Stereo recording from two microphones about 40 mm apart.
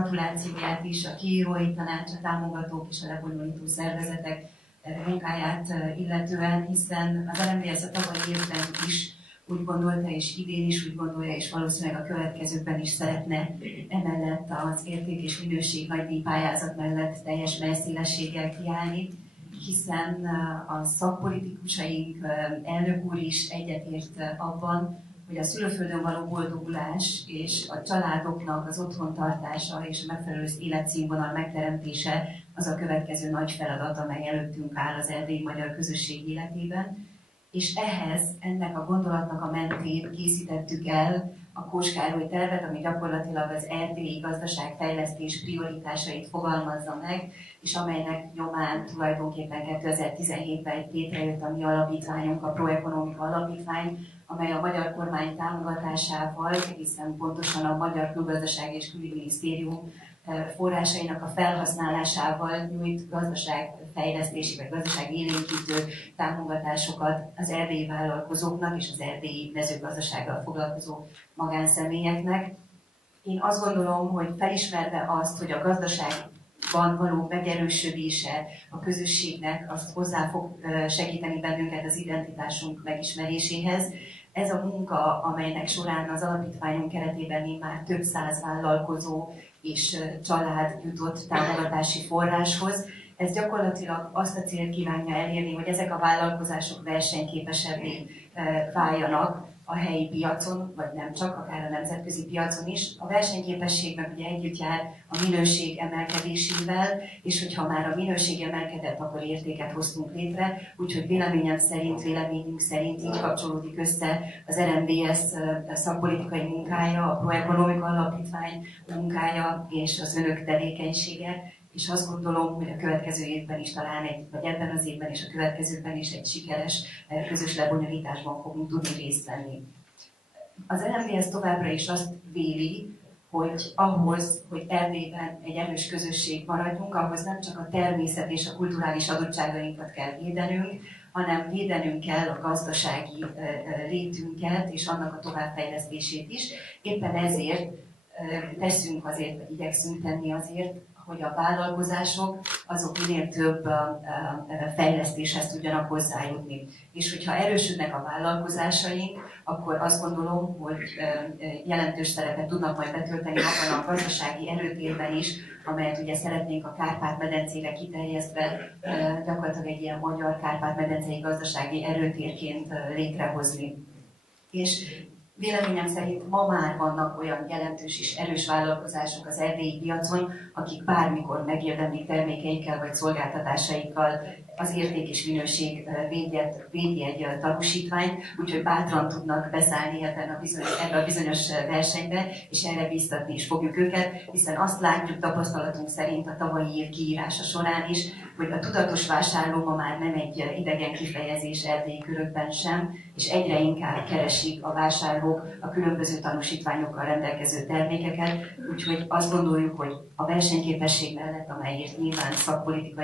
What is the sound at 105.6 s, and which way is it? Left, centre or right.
Speech, centre.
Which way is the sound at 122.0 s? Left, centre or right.
Centre.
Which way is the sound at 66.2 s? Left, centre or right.
Centre.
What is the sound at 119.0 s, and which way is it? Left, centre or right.
A woman's voice, right.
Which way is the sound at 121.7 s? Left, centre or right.
Right.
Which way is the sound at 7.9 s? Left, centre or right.
Right.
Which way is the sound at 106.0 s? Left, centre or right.
Right.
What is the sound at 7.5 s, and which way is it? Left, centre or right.
A woman's voice, right.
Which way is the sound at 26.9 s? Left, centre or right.
Right.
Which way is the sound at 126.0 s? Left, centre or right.
Right.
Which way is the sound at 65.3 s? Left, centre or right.
Right.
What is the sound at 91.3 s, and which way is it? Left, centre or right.
A man's voice, centre.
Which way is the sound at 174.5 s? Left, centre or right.
Right.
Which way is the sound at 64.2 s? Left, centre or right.
Right.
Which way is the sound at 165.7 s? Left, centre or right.
Right.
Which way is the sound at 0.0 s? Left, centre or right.
Right.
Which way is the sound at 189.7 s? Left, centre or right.
Right.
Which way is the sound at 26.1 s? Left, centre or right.
Centre.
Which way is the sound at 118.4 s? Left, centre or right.
Right.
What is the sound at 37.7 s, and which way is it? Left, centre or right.
A woman's voice, right.